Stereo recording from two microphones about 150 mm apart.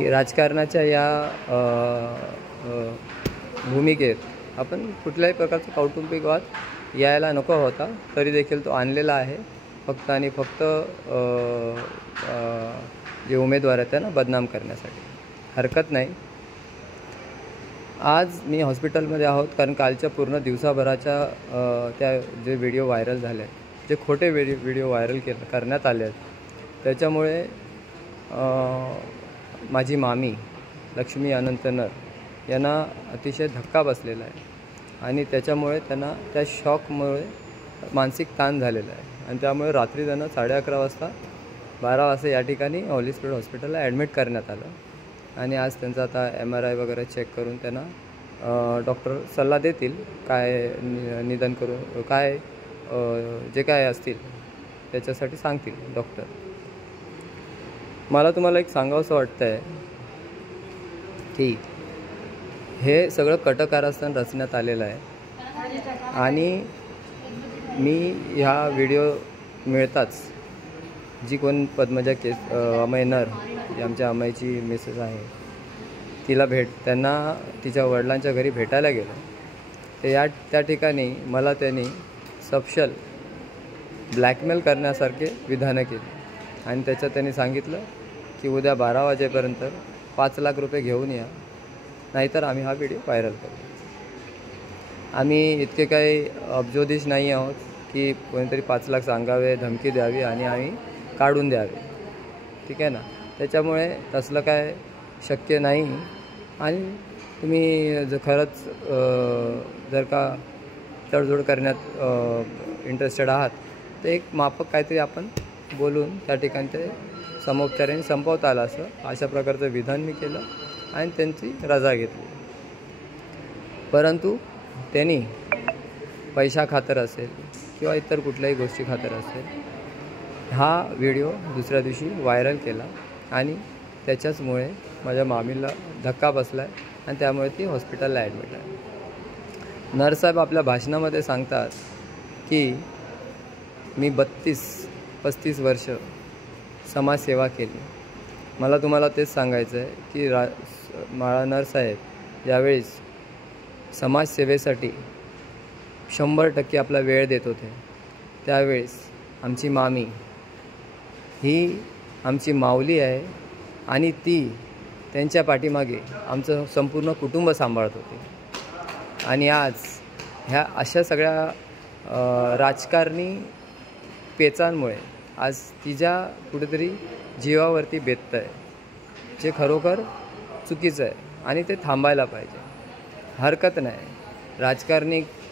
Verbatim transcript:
राजकारणाच्या या भूमिकेत आपण कुठल्याही प्रकारचा कौटुंबिक वाद यायला नको होता, तरी देखील तो आणलेला आहे. फक्त आणि फक्त जे उमेदवार आहेत त्यांना बदनाम करण्यासाठी. हरकत नाही. आज मी हॉस्पिटलमध्ये आहोत कारण कालच्या पूर्ण दिवसाभराच्या त्या जे व्हिडिओ व्हायरल झाले, जे खोटे व्हिडिओ व्हिडिओ व्हायरल के करण्यात आले आहेत, त्याच्यामुळे माझी मामी लक्ष्मी अनंत नर यांना अतिशय धक्का बसलेला आहे आणि त्याच्यामुळे त्यांना त्या शॉकमुळे मानसिक ताण झालेला आहे आणि त्यामुळे रात्री त्यांना साडे अकरा वाजता बारा वाजता या ठिकाणी होली स्पिरिट हॉस्पिटलला ॲडमिट करण्यात आलं आणि आज त्यांचा आता एम आर आय वगैरे चेक करून त्यांना डॉक्टर सल्ला देतील काय निदान करून काय जे काय असतील त्याच्यासाठी सांगतील डॉक्टर. मला तुम्हाला एक सांगावंसं वाटतं आहे की हे सगळं कटकारस्थान रचण्यात आलेलं आहे आणि मी ह्या व्हिडिओ मिळताच जी कोण पद्मजा केस अमय नर जी आमच्या अमयची मिसेस आहे तिला भेट त्यांना तिच्या वडिलांच्या घरी भेटायला गेलो. ते या त्या ठिकाणी मला त्यांनी सपशल ब्लॅकमेल करण्यासारखे विधानं केली आणि त्याच्यात त्यांनी सांगितलं की उद्या बारा वाजेपर्यंत पाच लाख रुपये घेऊन या, नाहीतर आम्ही हा व्हिडिओ व्हायरल करू. आम्ही इतके काही अब्जोदिश नाही आहोत की कोणीतरी पाच लाख सांगावे, धमकी द्यावी आणि आम्ही काढून द्यावे. ठीक आहे ना. त्याच्यामुळे तसलं काय शक्य नाही. आणि तुम्ही जर खरंच जर का तडजोड करण्यात इंटरेस्टेड आहात तर एक माफक काहीतरी आपण बोलून त्या ठिकाणी ते समोपचाराने संपवता आलं असं अशा प्रकारचं विधान मी केलं आणि त्यांची रजा घेतली. परंतु त्यांनी पैशा खातर असेल किंवा इतर कुठल्याही गोष्टी खातर असेल हा व्हिडिओ दुसऱ्या दिवशी व्हायरल केला आणि त्याच्याचमुळे माझ्या मामीला धक्का बसला आहे आणि त्यामुळे ती हॉस्पिटलला ॲडमिट आहे. नरसाहेब आपल्या भाषणामध्ये सांगतात की मी बत्तीस पस्तीस वर्ष समाजसेवा केली. मला तुम्हाला तेच सांगायचं आहे की रा माळा नरसाहेब ज्यावेळेस समाजसेवेसाठी शंभर टक्के आपला वेळ देत होते त्यावेळेस आमची मामी ही आमची माऊली आहे आणि ती त्यांच्या पाठीमागे आमचं संपूर्ण कुटुंब सांभाळत होते. आणि आज ह्या अशा सगळ्या राजकारणी पेचांमुळे आज तिच्या कुठेतरी जीवावरती बेततं आहे, जे खरोखर चुकीचं आहे आणि ते थांबायला पाहिजे. हरकत नाही. राजकारणी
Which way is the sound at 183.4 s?
20° left (ahead or behind).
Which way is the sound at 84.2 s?
20° left (ahead or behind).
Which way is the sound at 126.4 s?
20° left (ahead or behind).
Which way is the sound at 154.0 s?
20° left (ahead or behind).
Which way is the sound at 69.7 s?
20° left (ahead or behind).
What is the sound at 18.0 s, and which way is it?
Speech, 20° left (ahead or behind).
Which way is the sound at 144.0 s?
20° left (ahead or behind).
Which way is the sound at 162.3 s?
25° left (ahead or behind).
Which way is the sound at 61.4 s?
20° left (ahead or behind).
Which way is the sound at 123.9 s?
20° left (ahead or behind).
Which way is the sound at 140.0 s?
20° left (ahead or behind).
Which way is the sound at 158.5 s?
20° left (ahead or behind).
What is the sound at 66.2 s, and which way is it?
A man's voice, 20° left (ahead or behind).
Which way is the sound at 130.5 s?
20° left (ahead or behind).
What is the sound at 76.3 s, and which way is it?
Speech, 15° left (ahead or behind).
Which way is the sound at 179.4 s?
20° left (ahead or behind).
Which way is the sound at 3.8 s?
20° left (ahead or behind).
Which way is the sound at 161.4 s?
20° left (ahead or behind).